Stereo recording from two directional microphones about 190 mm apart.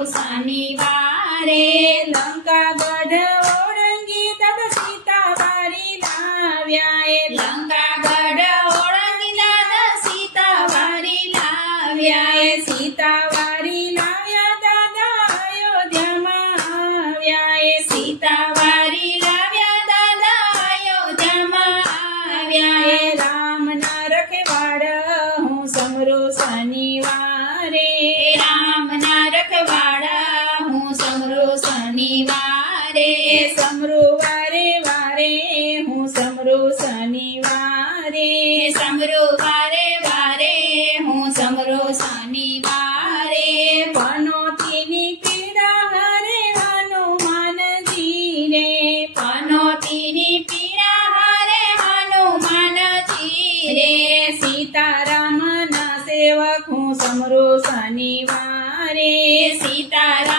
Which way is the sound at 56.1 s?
50° right (ahead or behind).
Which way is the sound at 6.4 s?
45° right (ahead or behind).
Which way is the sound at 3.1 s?
50° right (ahead or behind).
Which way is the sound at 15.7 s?
50° right (ahead or behind).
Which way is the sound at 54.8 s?
50° right (ahead or behind).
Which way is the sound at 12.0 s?
40° right (ahead or behind).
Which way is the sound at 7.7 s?
40° right (ahead or behind).